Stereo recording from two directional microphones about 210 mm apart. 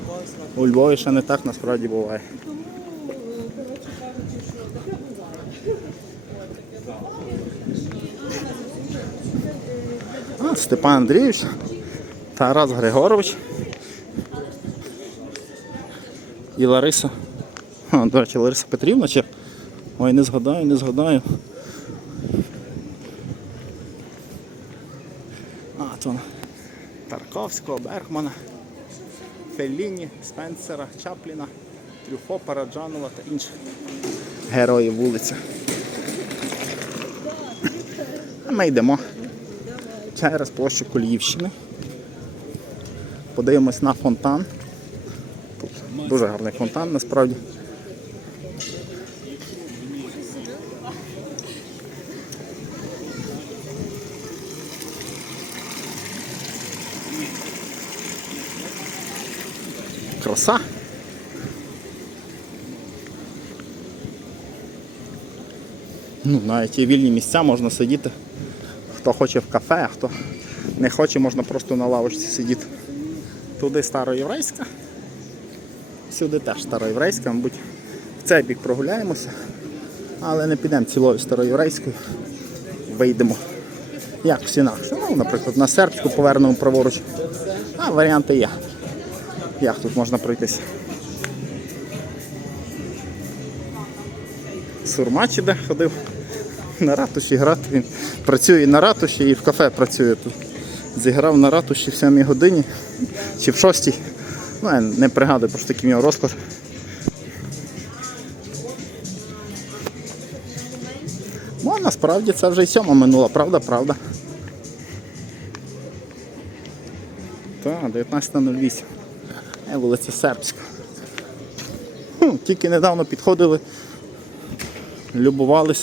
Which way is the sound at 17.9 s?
10° right (ahead or behind).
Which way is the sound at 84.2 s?
20° right (ahead or behind).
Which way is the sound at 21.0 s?
35° right (ahead or behind).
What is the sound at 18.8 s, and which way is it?
Speech, 30° right (ahead or behind).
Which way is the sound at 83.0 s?
15° right (ahead or behind).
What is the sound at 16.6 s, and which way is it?
Speech, 20° right (ahead or behind).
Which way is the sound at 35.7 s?
55° right (ahead or behind).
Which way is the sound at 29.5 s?
5° right (ahead or behind).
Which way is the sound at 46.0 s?
10° right (ahead or behind).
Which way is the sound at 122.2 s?
20° right (ahead or behind).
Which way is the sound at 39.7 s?
15° right (ahead or behind).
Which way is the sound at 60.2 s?
20° right (ahead or behind).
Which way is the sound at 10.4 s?
20° right (ahead or behind).